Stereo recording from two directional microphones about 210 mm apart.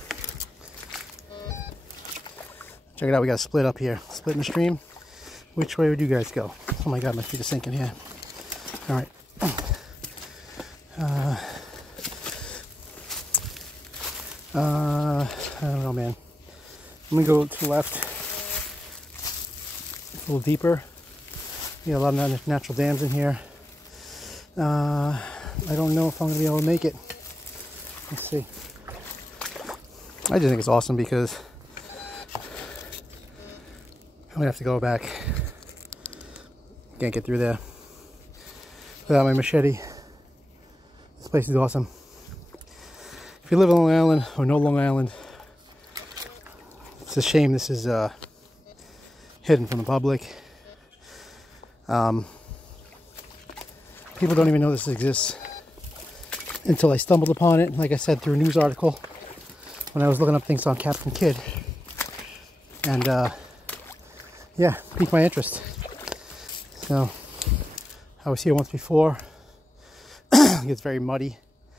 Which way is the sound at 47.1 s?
Centre (ahead or behind).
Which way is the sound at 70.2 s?
Centre (ahead or behind).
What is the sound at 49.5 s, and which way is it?
Speech, centre (ahead or behind).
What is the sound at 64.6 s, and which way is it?
Speech, 10° right (ahead or behind).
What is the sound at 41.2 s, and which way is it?
Speech, 10° right (ahead or behind).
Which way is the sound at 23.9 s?
Centre (ahead or behind).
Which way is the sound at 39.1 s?
5° right (ahead or behind).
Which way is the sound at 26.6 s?
5° right (ahead or behind).